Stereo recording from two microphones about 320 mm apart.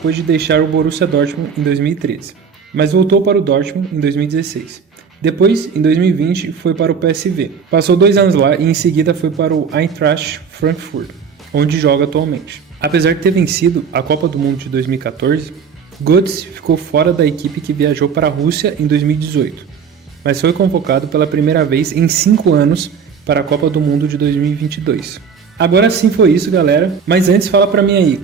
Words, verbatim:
depois de deixar o Borussia Dortmund em dois mil e treze, mas voltou para o Dortmund em dois mil e dezesseis. Depois, em dois mil e vinte, foi para o P S V. Passou dois anos lá e em seguida foi para o Eintracht Frankfurt, onde joga atualmente. Apesar de ter vencido a Copa do Mundo de dois mil e quatorze, Götze ficou fora da equipe que viajou para a Rússia em dois mil e dezoito, mas foi convocado pela primeira vez em cinco anos para a Copa do Mundo de dois mil e vinte e dois. Agora sim foi isso, galera, mas antes fala pra mim aí,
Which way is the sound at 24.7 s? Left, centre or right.
Right.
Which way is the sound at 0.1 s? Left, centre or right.
Right.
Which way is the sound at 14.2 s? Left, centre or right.
Right.